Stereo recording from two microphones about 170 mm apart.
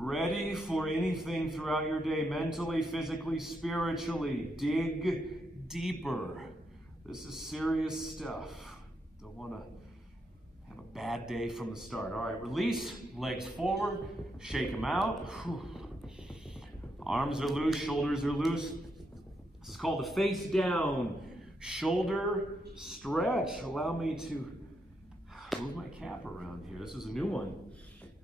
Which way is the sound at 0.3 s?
Centre (ahead or behind).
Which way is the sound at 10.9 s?
Centre (ahead or behind).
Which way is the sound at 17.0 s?
Centre (ahead or behind).